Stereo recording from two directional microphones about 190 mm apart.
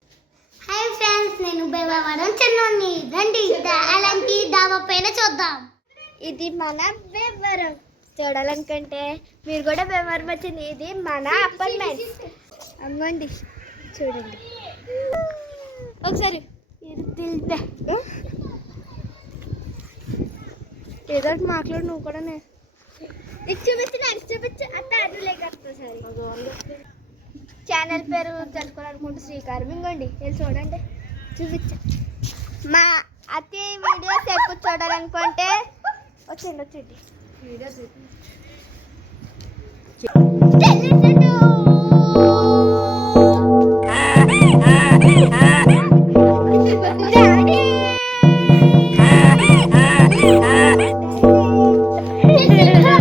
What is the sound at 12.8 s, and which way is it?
A child's voice, 45° left (ahead or behind).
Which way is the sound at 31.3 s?
40° left (ahead or behind).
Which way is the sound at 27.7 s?
5° right (ahead or behind).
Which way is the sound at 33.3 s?
Centre (ahead or behind).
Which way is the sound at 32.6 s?
40° left (ahead or behind).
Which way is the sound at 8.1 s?
25° left (ahead or behind).